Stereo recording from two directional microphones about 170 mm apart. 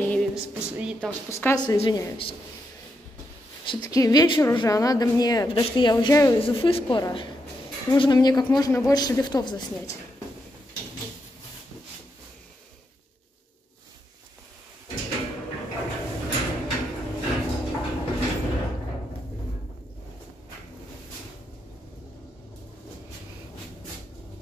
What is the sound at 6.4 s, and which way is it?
A woman's voice, 30° left (ahead or behind).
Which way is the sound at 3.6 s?
20° left (ahead or behind).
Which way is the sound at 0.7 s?
5° right (ahead or behind).